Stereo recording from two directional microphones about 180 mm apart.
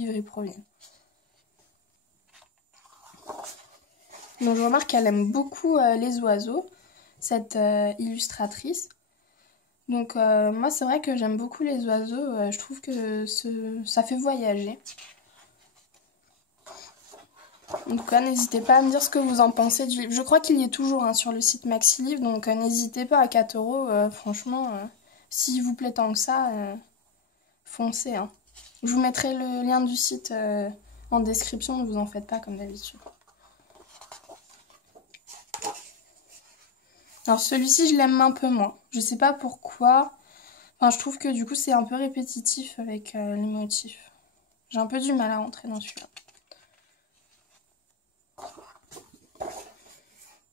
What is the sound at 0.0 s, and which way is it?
Speech, 50° left (ahead or behind).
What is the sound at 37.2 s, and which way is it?
Speech, 55° left (ahead or behind).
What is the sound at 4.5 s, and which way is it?
Speech, 50° left (ahead or behind).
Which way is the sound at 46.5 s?
50° left (ahead or behind).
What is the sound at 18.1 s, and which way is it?
Speech, 55° left (ahead or behind).